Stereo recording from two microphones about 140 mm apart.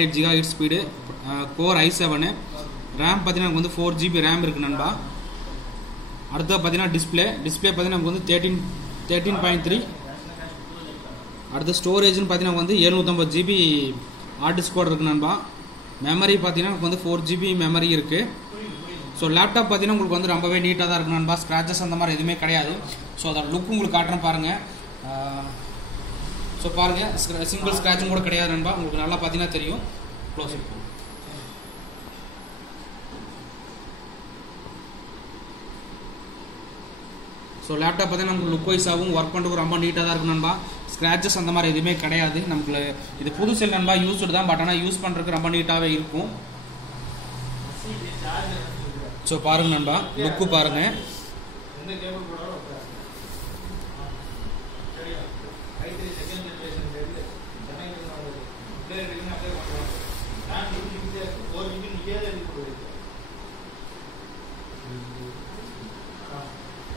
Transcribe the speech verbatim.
eight gigahertz speed, uh, core i seven, RAM pathina four G B RAM irukku nanba. Adutha pathina display, display pathina thirteen point three. Adutha storage pathina seven fifty G B hard disk code irukku nanba. Memory pathina four G B memory irukku. So laptop pathina ungalku vandu rombave neat ah da irukku nanba, scratches andha mari edume kedaiyadu. So adha look ungalku kaatran paarenga. So பாருங்க single scratch கூட கிடையாது நண்பா, உங்களுக்கு நல்லா பாத்தீனா தெரியும். Close it. So laptop பாத்தீனா உங்களுக்கு லுக் வைஸ் ஆகும், வர்க் பண்றது ரொம்ப நீட்டா தான் இருக்கு நண்பா. ஸ்கிராச்சஸ் அந்த மாதிரி எதுமே கிடையாது. நமக்கு இது புது செல் நண்பா, யூஸ்டு தான், பட் ஆனா யூஸ் பண்றதுக்கு ரொம்ப நீட்டாவே இருக்கும். சோ பாருங்க நண்பா, லுக் பாருங்க. இந்த கேபிள் கூட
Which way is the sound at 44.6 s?
90° right.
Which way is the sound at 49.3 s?
50° right (ahead or behind).